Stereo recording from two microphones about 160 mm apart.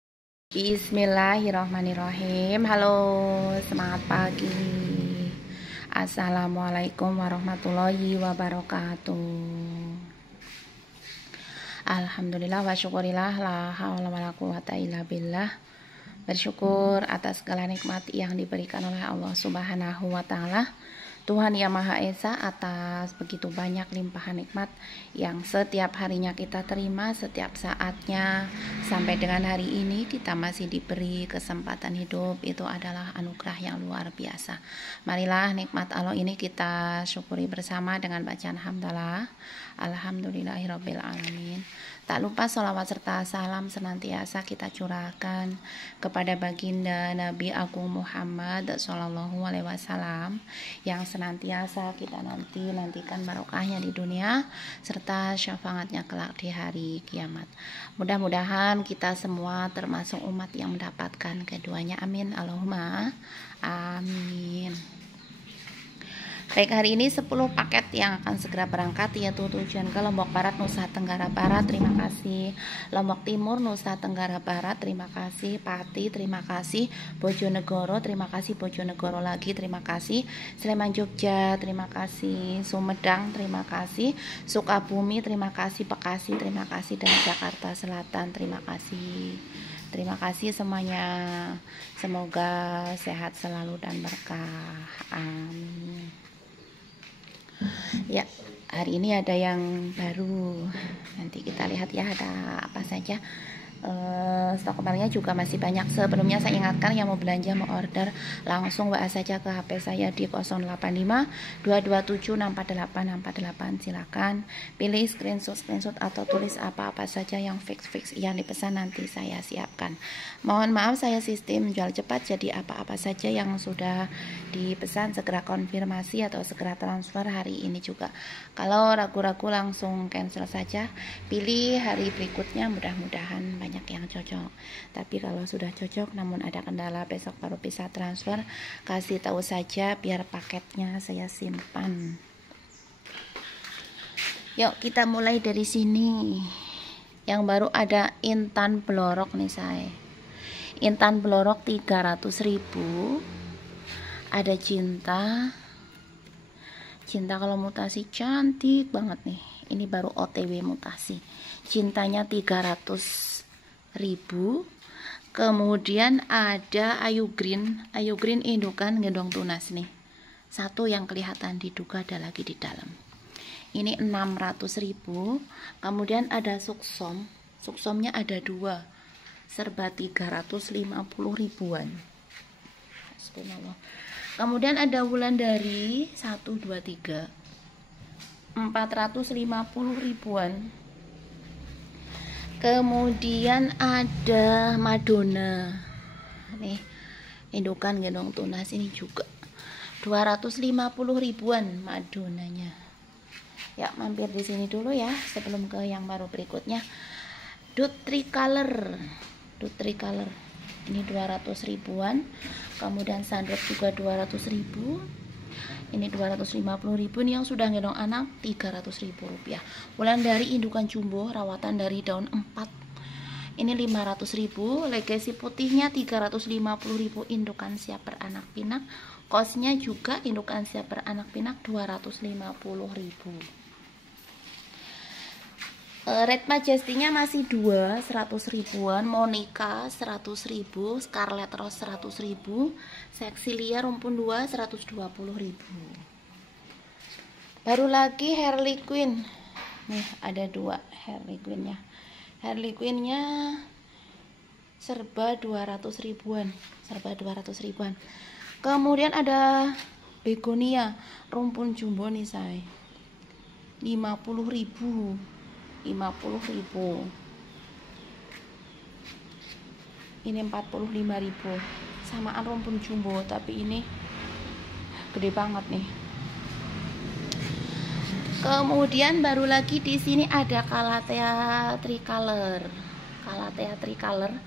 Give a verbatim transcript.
Bismillahirrahmanirrahim. Halo, semangat pagi. Assalamualaikum warahmatullahi wabarakatuh. Alhamdulillah wa syukurillah, la haula wala quwata illa billah. Bersyukur atas segala nikmat yang diberikan oleh Allah Subhanahu wa ta'ala, Tuhan yang Maha Esa, atas begitu banyak limpahan nikmat yang setiap harinya kita terima, setiap saatnya. Sampai dengan hari ini kita masih diberi kesempatan hidup, itu adalah anugerah yang luar biasa. Marilah nikmat Allah ini kita syukuri bersama dengan bacaan hamdalah. Alhamdulillahirabbil alamin. Tak lupa sholawat serta salam senantiasa kita curahkan kepada baginda Nabi Agung Muhammad Shallallahu Alaihi Wasallam yang senantiasa kita nanti nantikan barokahnya di dunia serta syafaatnya kelak di hari kiamat. Mudah-mudahan kita semua termasuk umat yang mendapatkan keduanya. Amin. Allahumma amin. Baik, hari ini sepuluh paket yang akan segera berangkat, yaitu tujuan ke Lombok Barat, Nusa Tenggara Barat, terima kasih. Lombok Timur, Nusa Tenggara Barat, terima kasih. Pati, terima kasih. Bojonegoro, terima kasih. Bojonegoro lagi, terima kasih. Sleman, Jogja, terima kasih. Sumedang, terima kasih. Sukabumi, terima kasih. Bekasi, terima kasih. Dan Jakarta Selatan, terima kasih. Terima kasih semuanya. Semoga sehat selalu dan berkah. Amin. Ya, hari ini ada yang baru. Nanti kita lihat ya ada apa saja. Uh, stok kemarinnya juga masih banyak. Sebelumnya saya ingatkan yang mau belanja, mau order, langsung W A saja ke H P saya di nol delapan lima dua dua tujuh enam empat delapan enam empat delapan. Silakan pilih screenshot screenshot atau tulis apa-apa saja yang fix-fix yang dipesan, nanti saya siapkan. Mohon maaf, saya sistem jual cepat, jadi apa-apa saja yang sudah dipesan segera konfirmasi atau segera transfer hari ini juga. Kalau ragu-ragu langsung cancel saja, pilih hari berikutnya, mudah-mudahan banyak yang cocok. Tapi kalau sudah cocok namun ada kendala, besok baru bisa transfer, kasih tahu saja biar paketnya saya simpan. Yuk kita mulai dari sini. Yang baru ada Intan Blorok nih saya. Intan Blorok tiga ratus ribu. Ada Cinta. Cinta kalau mutasi cantik banget nih. Ini baru O T W mutasi. Cintanya tiga ratus ribu. Kemudian ada Ayu Green. Ayu Green indukan gendong tunas nih. Satu yang kelihatan diduga, ada lagi di dalam. Ini enam ratus ribu. Kemudian ada Suksom. Suksomnya ada dua. Serba tiga ratus lima puluh ribuan. Kemudian ada Wulandari satu dua tiga. empat ratus lima puluh ribuan. Kemudian ada Madonna. Nih, indukan gendong tunas ini juga dua ratus lima puluh ribuan Madonnanya. Ya, mampir di sini dulu ya sebelum ke yang baru berikutnya. Dut Tricolor. Dut Tricolor. Ini dua ratus ribuan. Kemudian Sandrop juga dua ratus ribu. Ini dua ratus lima puluh ribu. Ini yang sudah gendong anak tiga ratus ribu rupiah. Wulandari indukan jumbo rawatan dari daun empat. Ini lima ratus ribu. Legacy putihnya tiga ratus lima puluh ribu, indukan siap beranak pinak. Kosnya juga indukan siap beranak pinak dua ratus lima puluh ribu. Red Majesty-nya masih dua, seratus ribuan. Monica seratus ribu. Scarlet Rose seratus ribu. Sexilia rumpun dua seratus dua puluh ribu. Baru lagi Harley Quinn. Nih ada dua Harley Quinn-nya. Harley Quinn-nya serba dua ratus ribuan. Serba dua ratus ribuan. Kemudian ada Begonia rumpun jumbo nih say. lima puluh ribu. lima puluh ribu. Ini empat puluh lima ribu. Samaan rumpun jumbo, tapi ini gede banget nih. Kemudian baru lagi di sini ada Calathea Tricolor. Calathea Tricolor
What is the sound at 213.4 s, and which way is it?
Speech, 5° left (ahead or behind).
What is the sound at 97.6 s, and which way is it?
Music, 20° left (ahead or behind).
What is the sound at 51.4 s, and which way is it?
Speech, 20° left (ahead or behind).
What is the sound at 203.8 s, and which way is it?
A woman's voice, 15° left (ahead or behind).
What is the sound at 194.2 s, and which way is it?
Speech, 15° left (ahead or behind).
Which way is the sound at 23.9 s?
10° left (ahead or behind).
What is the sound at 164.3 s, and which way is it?
Speech, 10° left (ahead or behind).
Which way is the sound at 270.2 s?
Centre (ahead or behind).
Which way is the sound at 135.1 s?
10° left (ahead or behind).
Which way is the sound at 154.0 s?
10° left (ahead or behind).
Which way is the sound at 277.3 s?
Centre (ahead or behind).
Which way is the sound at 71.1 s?
5° right (ahead or behind).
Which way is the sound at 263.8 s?
Centre (ahead or behind).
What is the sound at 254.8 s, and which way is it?
Speech, centre (ahead or behind).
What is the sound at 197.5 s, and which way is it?
A woman's voice, 5° left (ahead or behind).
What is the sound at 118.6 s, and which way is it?
A woman's voice, centre (ahead or behind).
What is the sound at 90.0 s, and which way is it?
Speech, 10° right (ahead or behind).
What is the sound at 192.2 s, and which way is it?
Speech, 10° left (ahead or behind).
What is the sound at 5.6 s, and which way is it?
Speech, centre (ahead or behind).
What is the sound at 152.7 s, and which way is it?
A woman's voice, 5° right (ahead or behind).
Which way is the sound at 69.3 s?
10° left (ahead or behind).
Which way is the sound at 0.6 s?
5° left (ahead or behind).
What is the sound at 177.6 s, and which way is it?
A woman's voice, 10° right (ahead or behind).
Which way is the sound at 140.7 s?
15° left (ahead or behind).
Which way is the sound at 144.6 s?
15° left (ahead or behind).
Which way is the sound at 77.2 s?
10° left (ahead or behind).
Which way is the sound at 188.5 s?
5° left (ahead or behind).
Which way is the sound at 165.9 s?
10° right (ahead or behind).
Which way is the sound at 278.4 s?
Centre (ahead or behind).